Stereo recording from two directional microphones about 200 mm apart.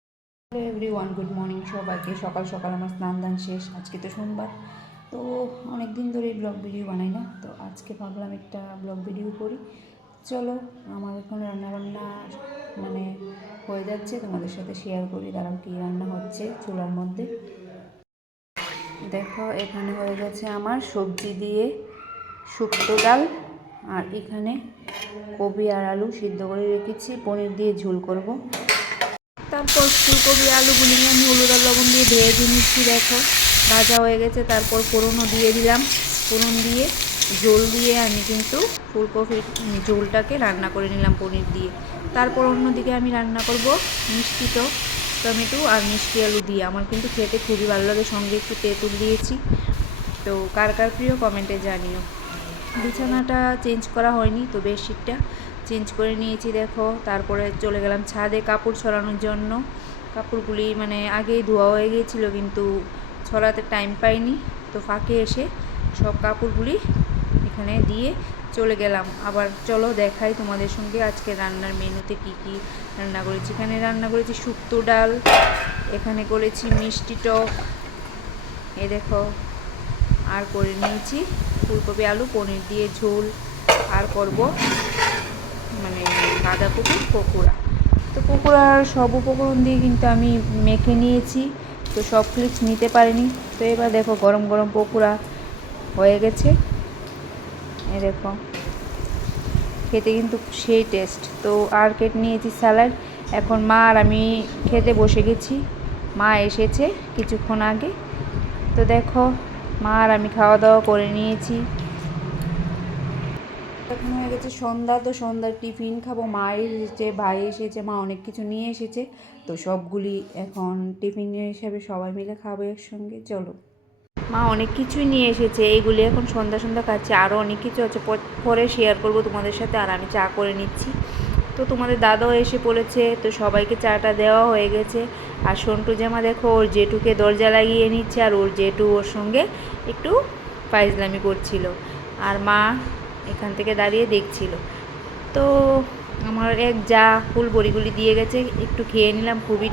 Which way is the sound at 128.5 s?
10° right (ahead or behind).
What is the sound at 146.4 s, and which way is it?
Speech, 5° right (ahead or behind).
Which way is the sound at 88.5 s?
10° right (ahead or behind).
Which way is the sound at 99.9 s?
5° right (ahead or behind).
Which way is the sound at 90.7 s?
Centre (ahead or behind).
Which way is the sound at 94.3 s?
Centre (ahead or behind).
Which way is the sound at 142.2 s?
5° right (ahead or behind).